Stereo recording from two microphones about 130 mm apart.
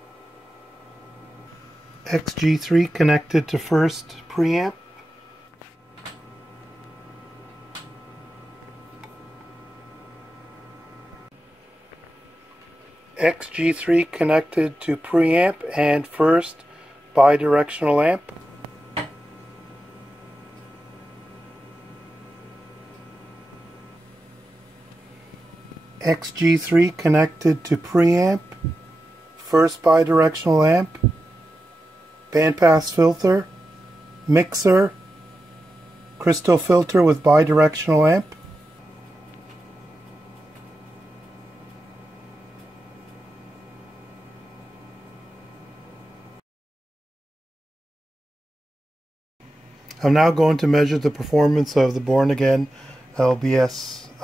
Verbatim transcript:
X G three connected to first preamp. X G three connected to preamp and first bidirectional amp. X G three connected to preamp, first bidirectional amp, bandpass filter, mixer, crystal filter with bidirectional amp. I'm now going to measure the performance of the Born Again L B S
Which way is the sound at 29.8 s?
15° right (ahead or behind).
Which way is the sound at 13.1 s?
5° right (ahead or behind).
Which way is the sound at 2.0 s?
Centre (ahead or behind).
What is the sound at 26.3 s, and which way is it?
Speech, 25° right (ahead or behind).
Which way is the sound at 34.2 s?
25° right (ahead or behind).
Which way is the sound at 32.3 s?
25° right (ahead or behind).